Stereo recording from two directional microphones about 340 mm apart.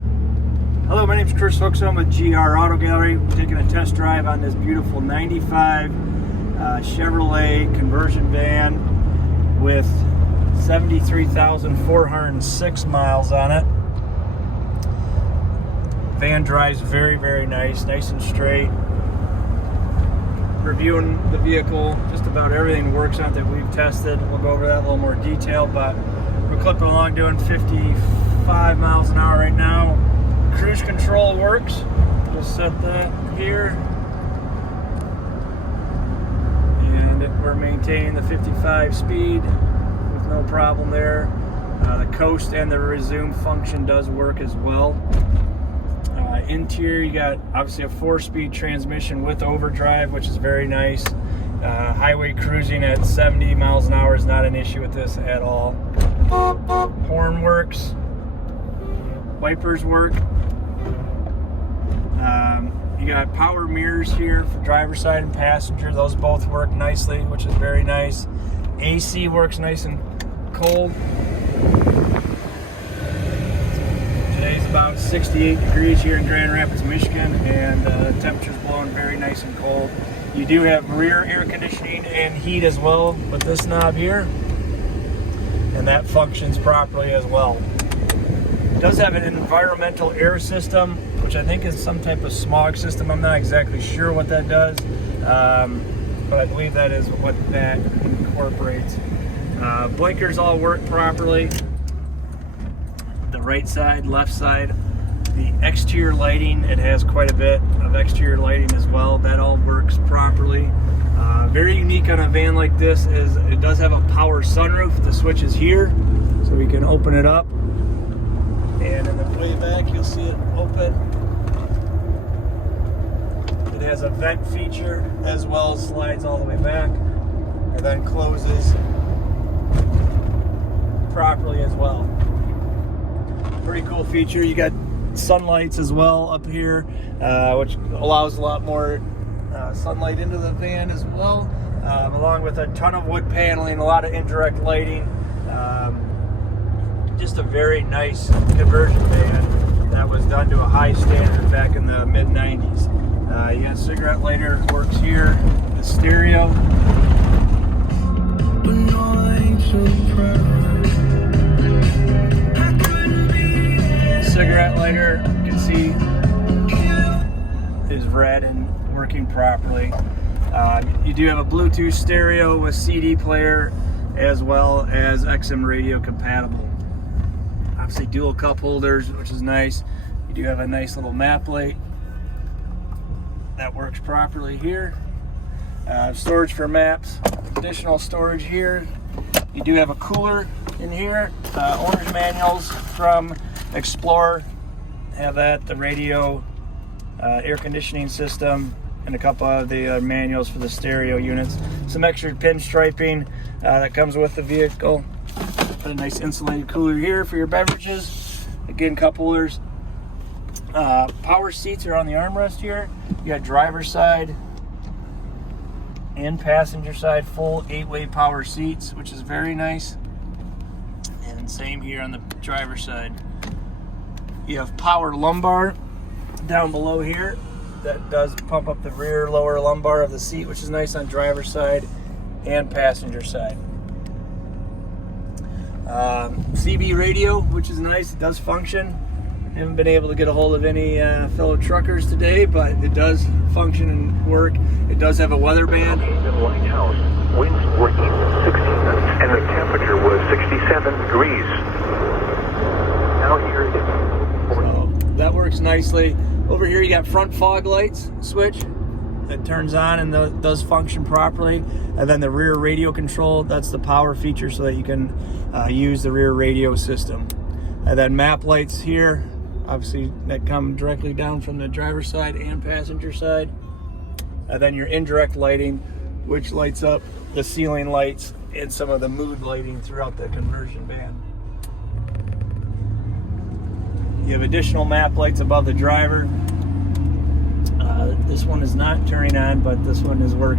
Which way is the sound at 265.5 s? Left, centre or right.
Right.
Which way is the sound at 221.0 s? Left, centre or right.
Centre.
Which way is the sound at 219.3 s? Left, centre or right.
Centre.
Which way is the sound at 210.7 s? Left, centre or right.
Right.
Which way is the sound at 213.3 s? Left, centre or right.
Centre.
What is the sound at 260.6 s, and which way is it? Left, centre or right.
Speech, right.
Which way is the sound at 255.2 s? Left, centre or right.
Right.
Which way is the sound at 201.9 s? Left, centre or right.
Right.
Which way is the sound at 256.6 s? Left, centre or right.
Right.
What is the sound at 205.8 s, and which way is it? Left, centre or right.
Speech, centre.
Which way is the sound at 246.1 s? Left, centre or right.
Centre.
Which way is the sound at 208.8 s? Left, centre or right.
Right.